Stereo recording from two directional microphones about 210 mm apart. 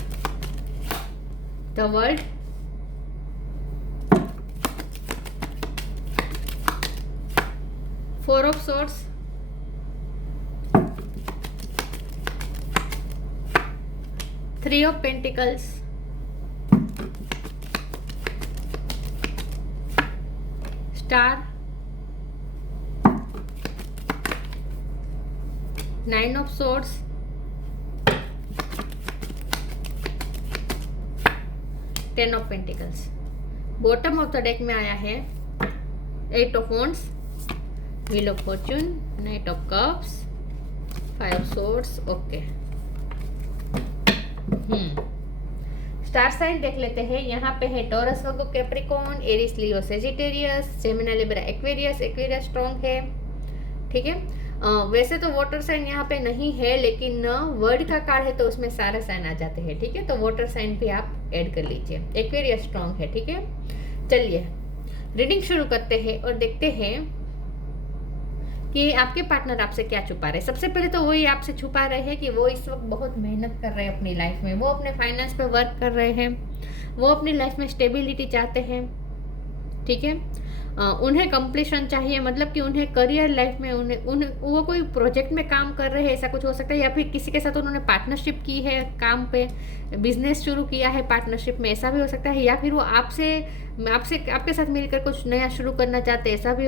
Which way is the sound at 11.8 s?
5° right (ahead or behind).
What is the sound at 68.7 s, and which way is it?
A woman's voice, 45° left (ahead or behind).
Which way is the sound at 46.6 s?
25° left (ahead or behind).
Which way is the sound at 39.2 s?
50° left (ahead or behind).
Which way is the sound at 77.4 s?
50° left (ahead or behind).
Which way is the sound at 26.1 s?
50° left (ahead or behind).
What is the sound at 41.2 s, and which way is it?
A woman's voice, 50° left (ahead or behind).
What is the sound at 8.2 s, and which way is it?
A woman's voice, 50° left (ahead or behind).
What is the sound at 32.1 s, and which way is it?
A woman's voice, 50° left (ahead or behind).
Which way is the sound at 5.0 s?
Centre (ahead or behind).